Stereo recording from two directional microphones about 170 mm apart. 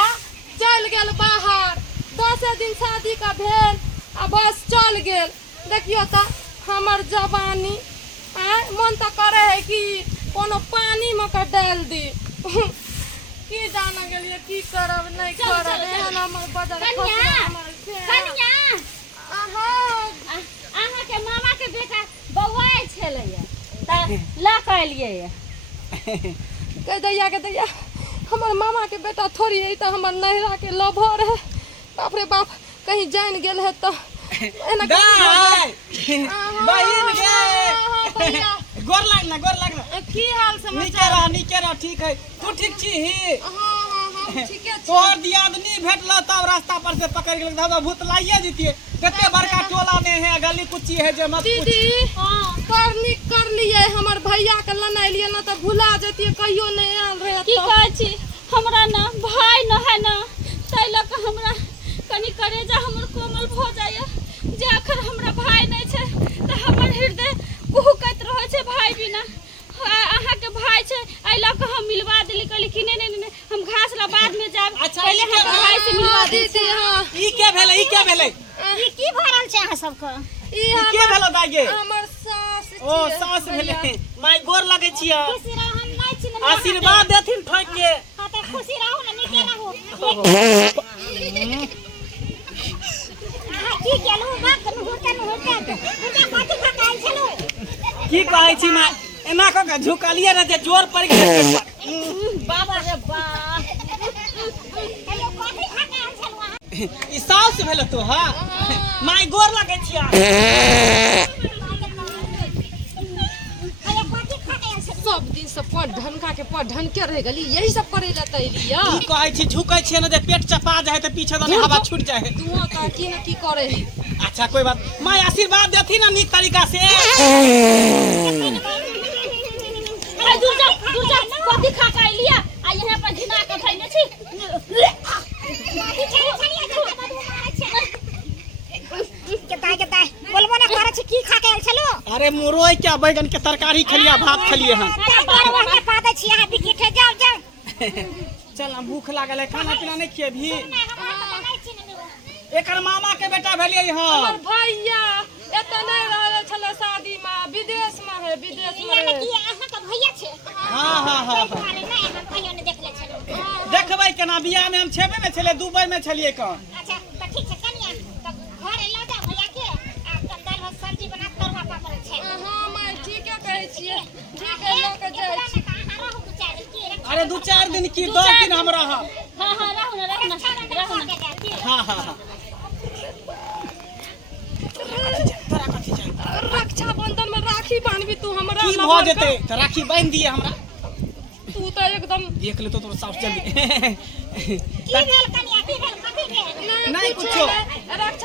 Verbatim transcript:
चल गेल बाहर, दसे दिन शादी का भेल आ बस चल गेल। देखियो तो हमर जवानी मन तो करे है कि कोनो पानी में का डाल दी। की जाना गेलिए की करब नहीं करब एहन हमर बदर हमर कन्या अहाँ अहाँ के मामा के बेटा बौआए छलैया त ला कलिए कह दैया के दैया हमर मामा के बेटा थोड़ी है त हमर नहरा के लभर है। बाप रे बाप कहीं जान गेल है तो एना बहिन गे गोर लागना गोर लागना की हाल समाचार नीके रह नीके रह ठीक है तू ठीक छी हां हां हम ठीक है तोर दियादनी भेटला तब रास्ता पर से पकड़ गेल दादा भूत लाइए जतिए कते बड़का टोला ने है गली कुची है जे मत पूछ दीदी हां करनी कर लिए हमर भैया के लना लिए ना तो भुला जतिए कहियो नहीं आल रहे की कहै छी हमरा ना भाई न है ना तैला के हमरा कनी करेजा हमर कोमल भ जाय जे अखर हमरा भाई नहीं छे त हमर हृदय कुहकत रहे छे भाई बिना अहाँ के भाई छे आइला के हम मिलवा देली कहली कि नहीं नहीं नहीं हम घास ला बाद में जाब पहले हम भाई से मिलवा देती हां ई के भेले ई के भेले ई की भरल छे अहाँ सब के ई के भेलो दागे हमर सास छी ओ सास भेले माय गोर लागे छियै खुशी रह हम नहीं छी आशीर्वाद देथिन ठोक के हां त खुशी रहू ना नीके रहू की केलु बात कनु होता न होता होता बात खकाल छलो की कहै छी माय एना क के झुकलिए रे जे जोर पड़ गेल बाबा रे बा हेलो कथि खकाल छलो ई सास भेल तो हां माय गोर लागे छिया सब दिन से पढ़ ढनका के पढ़ ढन के रह गली यही सब करे जाता लिया की कहै छी झुकै छै न जे पेट चपा जाय त पीछे दने हवा छूट जाय तू का की न की करे अच्छा कोई बात माय आशीर्वाद देथि ना नीक तरीका से अरे दूर जा दूर जा कथि खा के लिया आ यहां पर घिना के खैने छी केता केता बोलबो ना करे छी की खा के आइल छलो अरे मोरोय के बैगन के तरकारी खलिया भात खलिए हम बारवा के पादे छी यहां बिकेठे जाओ जाओ चल हम भूख लागल है खाना पीना नहीं खिएबी एकर मामा के बेटा भेलिए ह हमर भैया एत नहीं रहल छले शादी में विदेश में है विदेश में है की अहाँ के भैया छे हां हां हां नहीं हम कहियो नहीं देखले छलो देखबै केना बियाह में हम छेबे में छले दुबई में छलिए क अच्छा त ठीक छे कनिया त घर ल जा भैया के आ कंदर हो सब्जी बना तोरवा पापड़ छे हां माय ठीक है कहै छिए ठीक है ल के जाय छी अरे दो चार दिन की दो दिन हम रह हां हां रहू ना रहू ना रहू ना हां हां हां रक्षा बंधन में राखी बांधबी तू हमरा की भ जेते त राखी बांध दिए हमरा तू तो एकदम देख ले तो तोर साफ जल्दी की भेल कनिया की भेल कथि भेल नहीं कुछो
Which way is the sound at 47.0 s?
25° left (ahead or behind).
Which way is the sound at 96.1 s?
20° right (ahead or behind).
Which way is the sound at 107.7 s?
5° left (ahead or behind).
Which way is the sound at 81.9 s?
15° left (ahead or behind).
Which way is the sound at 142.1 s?
45° left (ahead or behind).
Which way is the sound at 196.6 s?
20° left (ahead or behind).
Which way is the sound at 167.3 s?
30° left (ahead or behind).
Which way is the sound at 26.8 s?
30° left (ahead or behind).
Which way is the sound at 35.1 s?
40° left (ahead or behind).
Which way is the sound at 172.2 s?
20° left (ahead or behind).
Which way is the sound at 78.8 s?
5° left (ahead or behind).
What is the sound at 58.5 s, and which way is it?
Speech, 5° right (ahead or behind).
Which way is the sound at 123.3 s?
20° left (ahead or behind).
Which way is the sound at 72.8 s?
5° left (ahead or behind).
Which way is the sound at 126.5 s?
Centre (ahead or behind).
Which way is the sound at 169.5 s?
Centre (ahead or behind).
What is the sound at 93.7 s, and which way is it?
Children playing, 10° left (ahead or behind).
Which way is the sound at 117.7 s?
10° left (ahead or behind).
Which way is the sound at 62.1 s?
30° left (ahead or behind).